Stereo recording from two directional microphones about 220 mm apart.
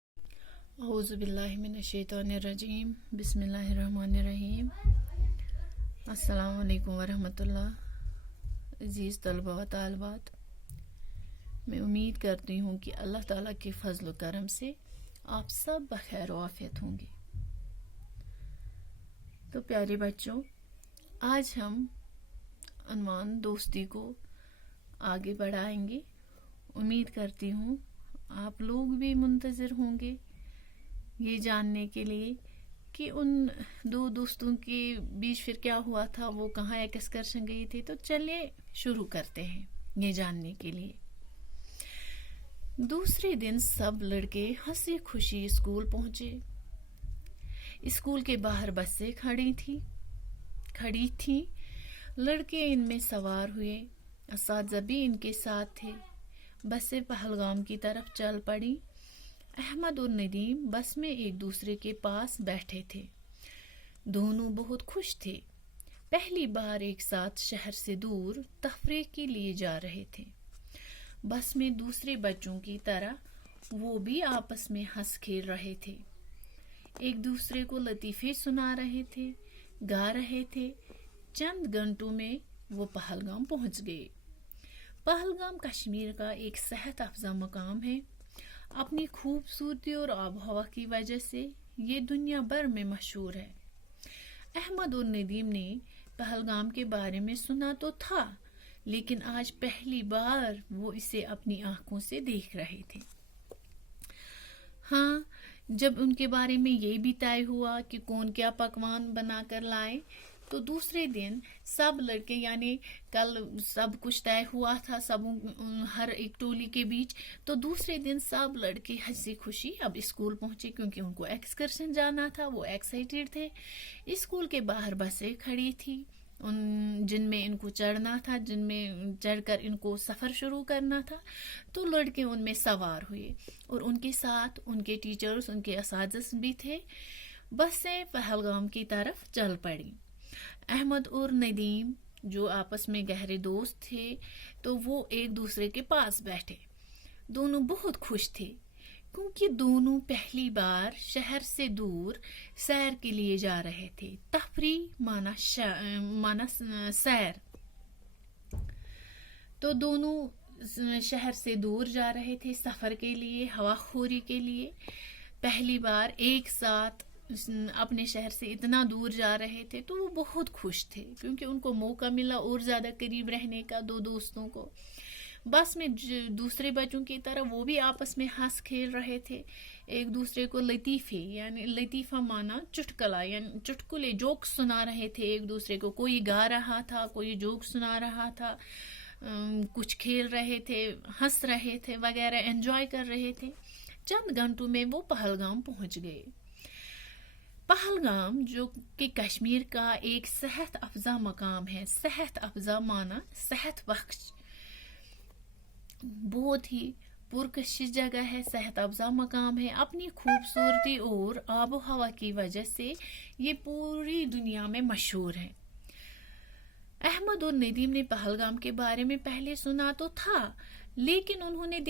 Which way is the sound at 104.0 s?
40° right (ahead or behind).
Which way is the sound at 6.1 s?
40° right (ahead or behind).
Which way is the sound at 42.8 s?
40° right (ahead or behind).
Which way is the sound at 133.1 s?
40° right (ahead or behind).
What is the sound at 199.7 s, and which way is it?
A woman's voice, 40° right (ahead or behind).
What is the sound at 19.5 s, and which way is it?
A woman's voice, 40° right (ahead or behind).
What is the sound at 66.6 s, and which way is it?
A woman's voice, 40° right (ahead or behind).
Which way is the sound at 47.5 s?
40° right (ahead or behind).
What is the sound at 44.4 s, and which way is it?
A woman's voice, 35° right (ahead or behind).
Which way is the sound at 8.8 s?
40° right (ahead or behind).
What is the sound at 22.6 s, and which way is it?
Speech, 40° right (ahead or behind).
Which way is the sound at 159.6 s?
35° right (ahead or behind).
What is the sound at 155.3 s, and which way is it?
Speech, 40° right (ahead or behind).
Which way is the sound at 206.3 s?
40° right (ahead or behind).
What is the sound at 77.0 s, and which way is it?
A woman's voice, 40° right (ahead or behind).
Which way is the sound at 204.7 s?
35° right (ahead or behind).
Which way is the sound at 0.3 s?
35° right (ahead or behind).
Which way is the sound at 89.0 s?
40° right (ahead or behind).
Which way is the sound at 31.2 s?
40° right (ahead or behind).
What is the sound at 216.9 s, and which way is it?
A woman's voice, 40° right (ahead or behind).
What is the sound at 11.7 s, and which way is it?
A woman's voice, 35° right (ahead or behind).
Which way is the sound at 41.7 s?
40° right (ahead or behind).